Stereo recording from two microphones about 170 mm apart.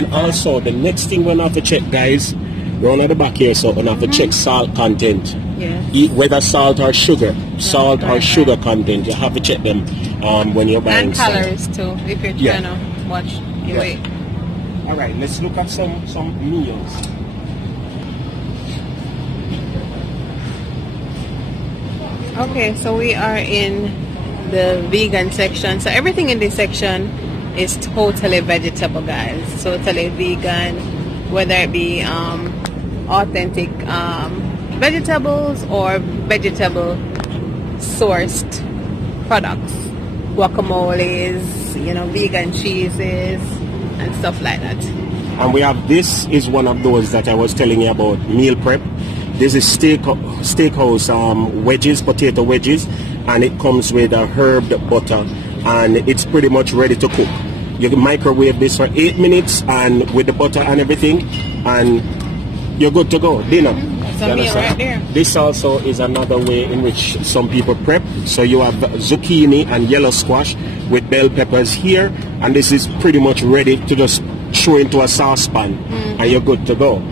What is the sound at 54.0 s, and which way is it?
Speech, 60° right (ahead or behind).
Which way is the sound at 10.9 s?
Centre (ahead or behind).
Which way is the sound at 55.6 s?
70° right (ahead or behind).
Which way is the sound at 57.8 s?
70° right (ahead or behind).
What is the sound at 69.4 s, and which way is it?
Speech, 65° right (ahead or behind).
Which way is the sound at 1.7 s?
60° right (ahead or behind).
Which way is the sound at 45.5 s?
45° right (ahead or behind).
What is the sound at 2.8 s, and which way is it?
Speech, 50° right (ahead or behind).